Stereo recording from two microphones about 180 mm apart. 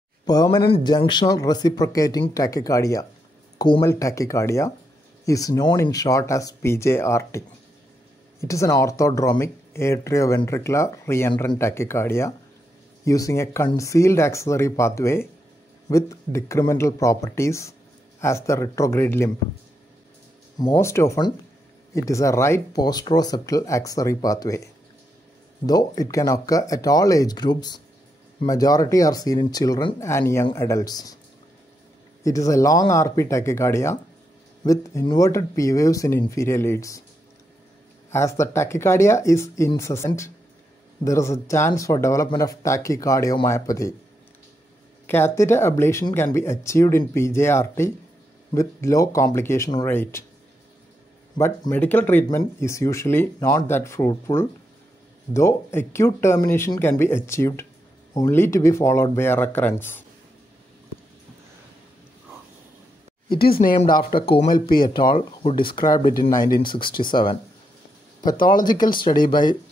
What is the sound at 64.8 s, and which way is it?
Speech, 25° left (ahead or behind).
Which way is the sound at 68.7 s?
25° left (ahead or behind).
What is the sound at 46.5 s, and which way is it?
Speech, 15° left (ahead or behind).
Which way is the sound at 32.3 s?
20° left (ahead or behind).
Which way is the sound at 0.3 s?
20° left (ahead or behind).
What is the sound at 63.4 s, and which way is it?
Speech, 55° left (ahead or behind).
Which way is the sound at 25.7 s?
20° left (ahead or behind).